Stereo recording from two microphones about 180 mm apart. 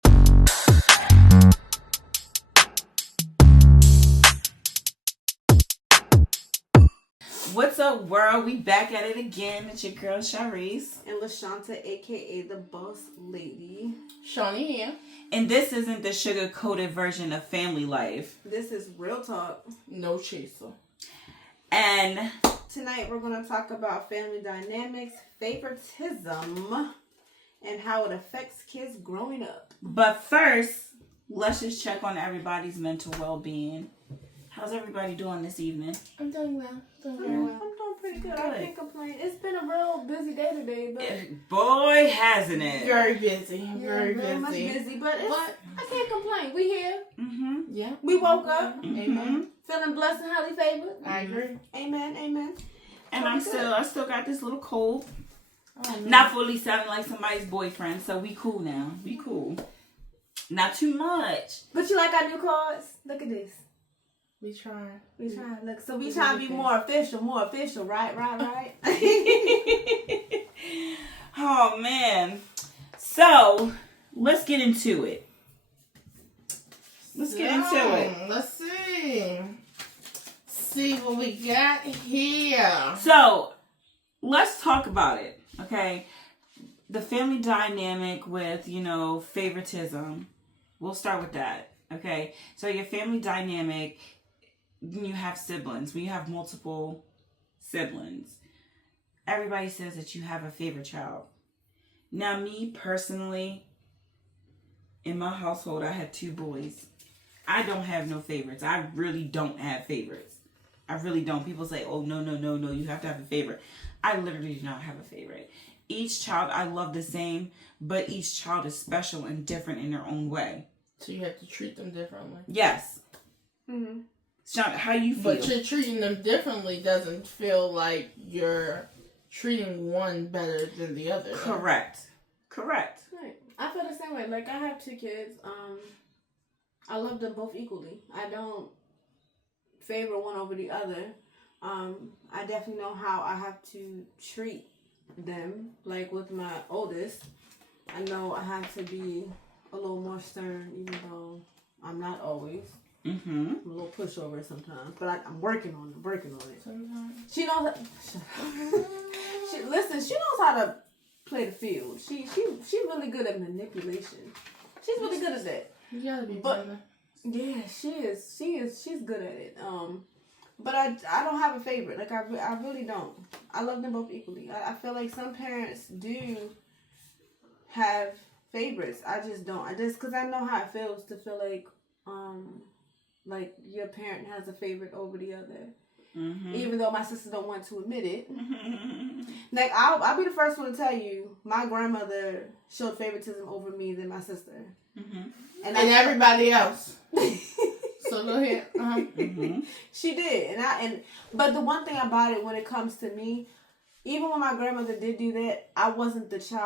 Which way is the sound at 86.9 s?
Centre (ahead or behind).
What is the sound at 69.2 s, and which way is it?
Laughter, 5° right (ahead or behind).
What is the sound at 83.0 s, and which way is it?
Speech, centre (ahead or behind).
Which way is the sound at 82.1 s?
25° right (ahead or behind).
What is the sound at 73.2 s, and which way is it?
Speech, centre (ahead or behind).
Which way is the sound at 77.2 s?
5° right (ahead or behind).